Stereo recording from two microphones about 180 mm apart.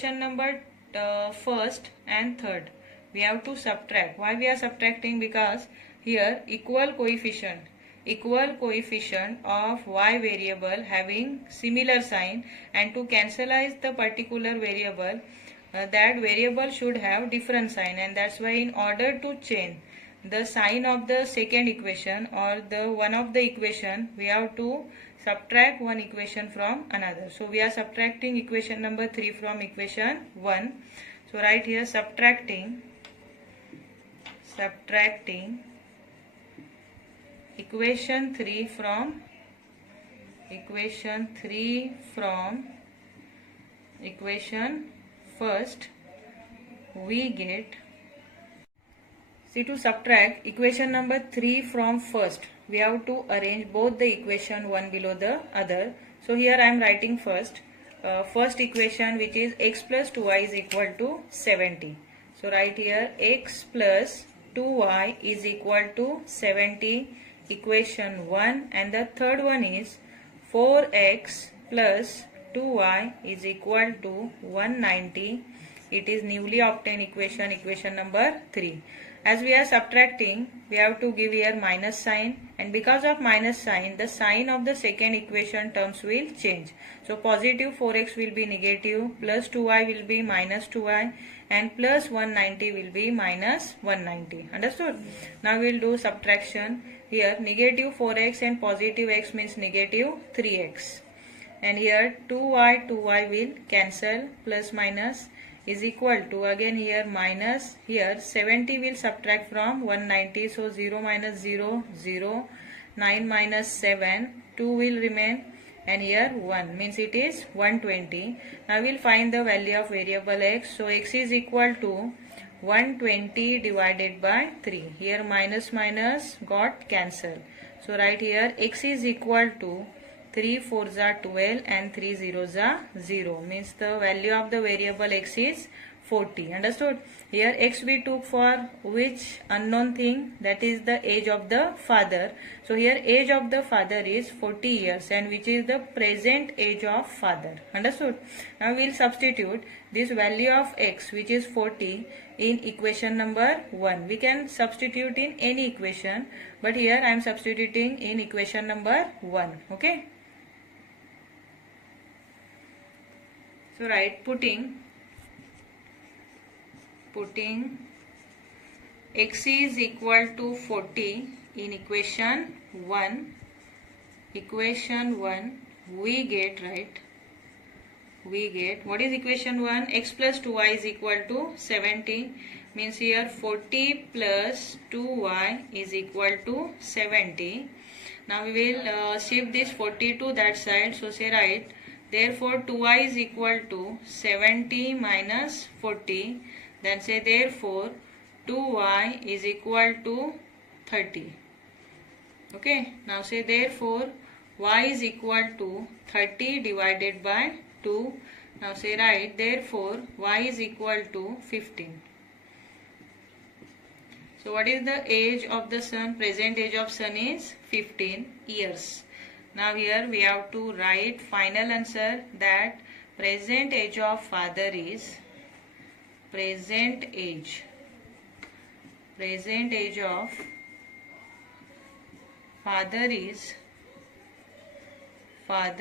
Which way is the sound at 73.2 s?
90° right.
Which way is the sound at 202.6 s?
70° right (ahead or behind).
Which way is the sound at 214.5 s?
70° right (ahead or behind).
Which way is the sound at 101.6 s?
90° right.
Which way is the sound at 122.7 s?
90° right.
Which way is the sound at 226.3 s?
75° right (ahead or behind).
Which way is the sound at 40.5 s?
90° right.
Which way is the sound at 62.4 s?
90° right.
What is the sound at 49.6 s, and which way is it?
Speech, 75° right (ahead or behind).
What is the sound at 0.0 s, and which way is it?
Speech, 70° right (ahead or behind).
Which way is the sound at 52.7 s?
75° right (ahead or behind).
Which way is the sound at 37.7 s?
85° right.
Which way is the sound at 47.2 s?
90° right.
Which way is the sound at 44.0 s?
90° right.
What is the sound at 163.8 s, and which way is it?
A woman's voice, 90° right.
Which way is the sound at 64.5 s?
90° right.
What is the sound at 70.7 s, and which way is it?
A woman's voice, 90° right.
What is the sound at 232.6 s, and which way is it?
Speech, 70° right (ahead or behind).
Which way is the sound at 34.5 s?
80° right.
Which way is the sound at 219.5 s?
75° right (ahead or behind).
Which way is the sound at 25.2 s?
70° right (ahead or behind).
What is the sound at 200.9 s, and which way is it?
A woman's voice, 70° right (ahead or behind).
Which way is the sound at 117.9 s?
90° right.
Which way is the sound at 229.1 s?
75° right (ahead or behind).